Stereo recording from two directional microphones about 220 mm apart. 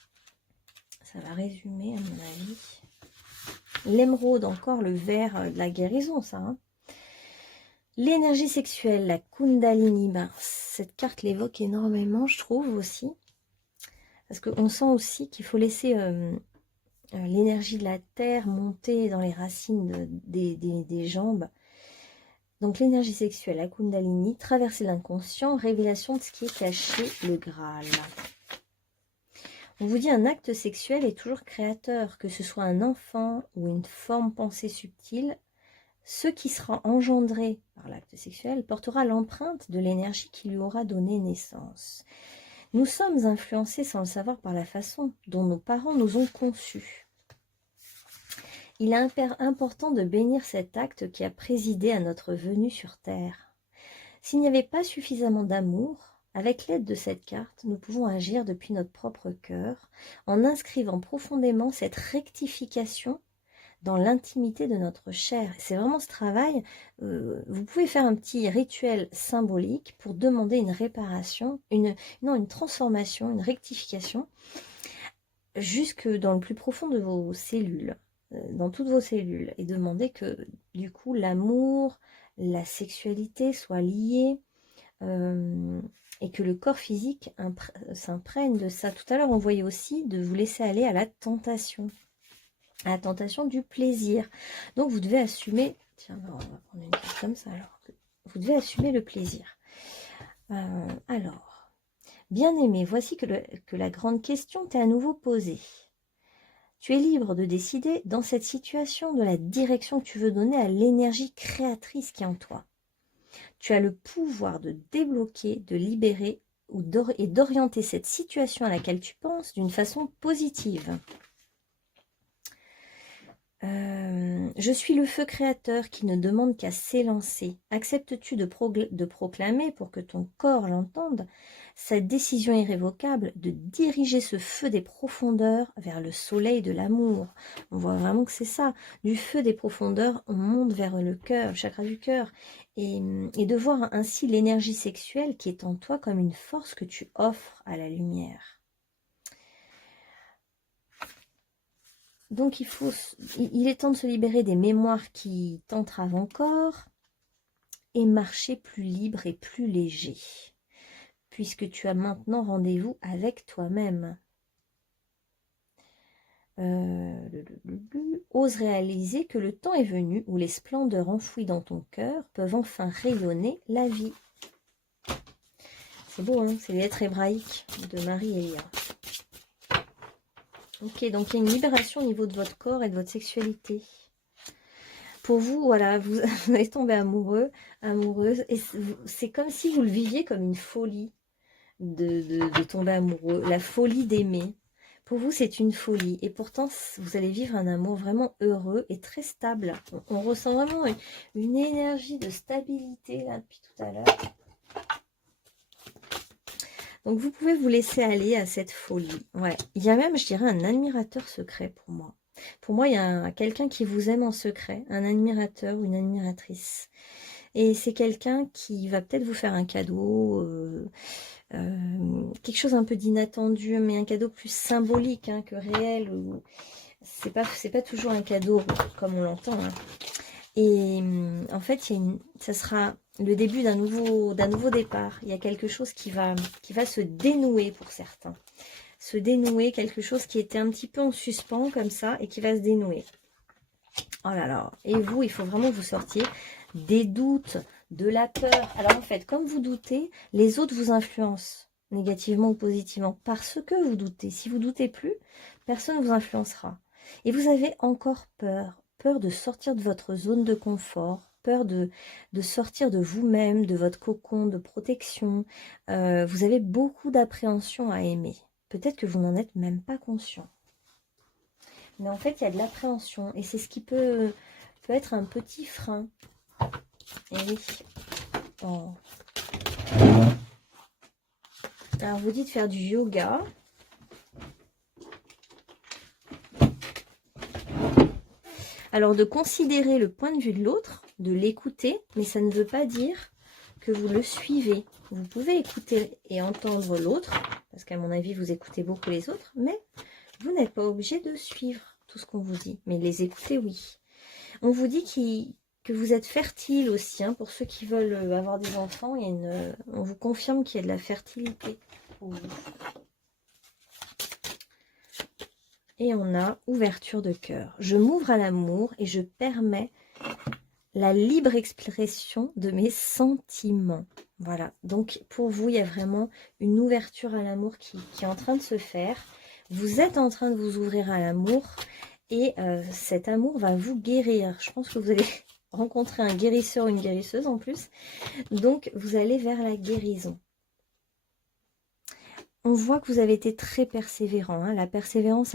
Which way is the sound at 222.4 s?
40° left (ahead or behind).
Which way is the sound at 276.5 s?
20° left (ahead or behind).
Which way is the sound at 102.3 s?
35° left (ahead or behind).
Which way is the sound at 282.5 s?
40° left (ahead or behind).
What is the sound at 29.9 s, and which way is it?
Speech, 40° left (ahead or behind).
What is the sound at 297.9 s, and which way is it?
Speech, 45° left (ahead or behind).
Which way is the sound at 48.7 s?
40° left (ahead or behind).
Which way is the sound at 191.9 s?
40° left (ahead or behind).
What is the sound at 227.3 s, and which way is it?
Speech, 45° left (ahead or behind).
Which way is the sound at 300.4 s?
45° left (ahead or behind).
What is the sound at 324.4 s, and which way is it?
Speech, 45° left (ahead or behind).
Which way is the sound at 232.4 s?
45° left (ahead or behind).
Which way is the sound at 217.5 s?
45° left (ahead or behind).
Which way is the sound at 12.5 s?
45° left (ahead or behind).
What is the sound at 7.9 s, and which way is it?
Speech, 40° left (ahead or behind).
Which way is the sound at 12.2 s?
25° left (ahead or behind).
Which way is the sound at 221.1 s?
40° left (ahead or behind).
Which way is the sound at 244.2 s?
45° left (ahead or behind).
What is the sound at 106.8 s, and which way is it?
Speech, 40° left (ahead or behind).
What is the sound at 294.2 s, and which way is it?
Speech, 45° left (ahead or behind).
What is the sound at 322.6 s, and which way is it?
Speech, 45° left (ahead or behind).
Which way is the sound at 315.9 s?
45° left (ahead or behind).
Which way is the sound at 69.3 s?
40° left (ahead or behind).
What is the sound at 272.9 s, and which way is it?
Speech, 45° left (ahead or behind).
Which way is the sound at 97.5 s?
40° left (ahead or behind).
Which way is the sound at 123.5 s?
45° left (ahead or behind).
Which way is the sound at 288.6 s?
40° left (ahead or behind).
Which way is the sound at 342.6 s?
45° left (ahead or behind).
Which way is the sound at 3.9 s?
45° left (ahead or behind).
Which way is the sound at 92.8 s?
40° left (ahead or behind).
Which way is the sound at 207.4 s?
45° left (ahead or behind).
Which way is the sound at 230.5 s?
45° left (ahead or behind).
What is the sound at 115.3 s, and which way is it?
Speech, 40° left (ahead or behind).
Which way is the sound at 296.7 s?
35° left (ahead or behind).